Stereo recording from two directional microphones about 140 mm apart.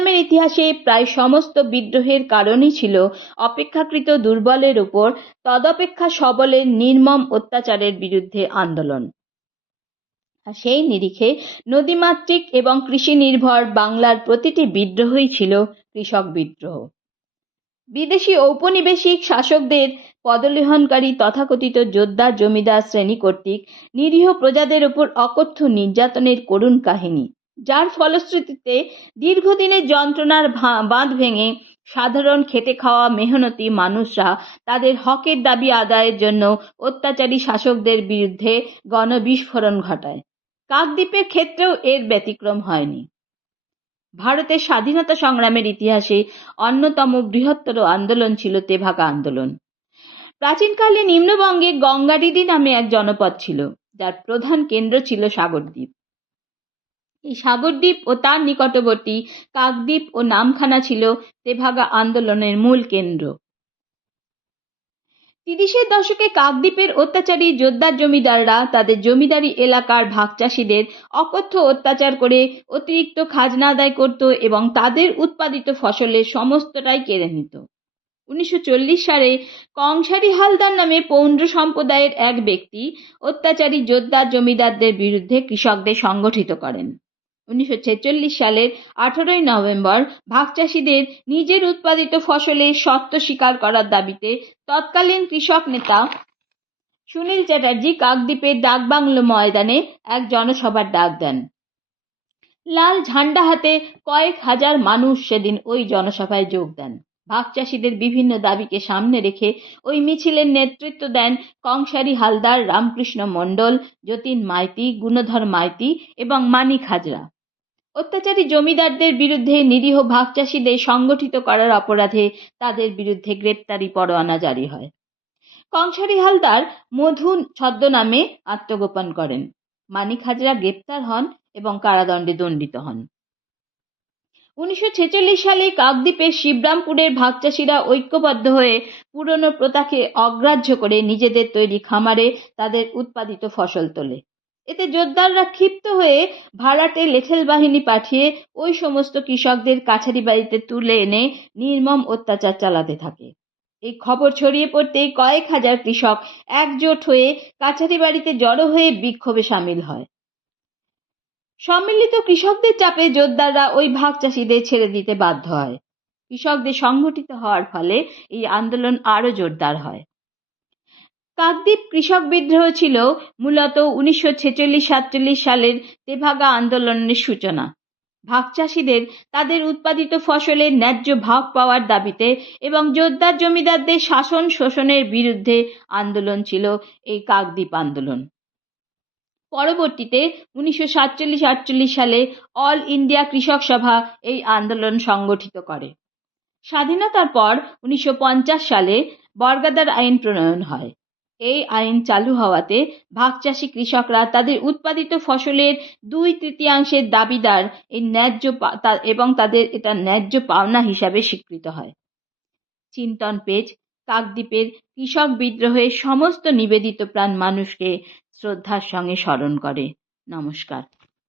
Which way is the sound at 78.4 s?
30° right (ahead or behind).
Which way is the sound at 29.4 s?
25° right (ahead or behind).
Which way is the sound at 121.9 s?
40° left (ahead or behind).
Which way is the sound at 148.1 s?
30° left (ahead or behind).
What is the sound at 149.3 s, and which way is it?
A woman's voice, 30° right (ahead or behind).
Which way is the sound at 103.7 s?
30° left (ahead or behind).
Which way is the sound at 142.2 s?
30° left (ahead or behind).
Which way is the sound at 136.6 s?
30° right (ahead or behind).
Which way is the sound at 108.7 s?
35° left (ahead or behind).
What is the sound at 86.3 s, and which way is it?
A woman's voice, 30° right (ahead or behind).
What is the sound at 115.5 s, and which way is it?
A woman's voice, 30° left (ahead or behind).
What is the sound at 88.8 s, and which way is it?
A woman's voice, 35° right (ahead or behind).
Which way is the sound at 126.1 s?
30° left (ahead or behind).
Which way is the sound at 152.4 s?
30° right (ahead or behind).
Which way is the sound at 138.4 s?
15° right (ahead or behind).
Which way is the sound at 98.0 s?
25° left (ahead or behind).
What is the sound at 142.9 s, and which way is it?
A woman's voice, 25° right (ahead or behind).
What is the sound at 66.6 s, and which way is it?
A woman's voice, 30° right (ahead or behind).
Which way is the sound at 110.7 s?
35° left (ahead or behind).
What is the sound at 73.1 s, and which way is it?
A woman's voice, 30° right (ahead or behind).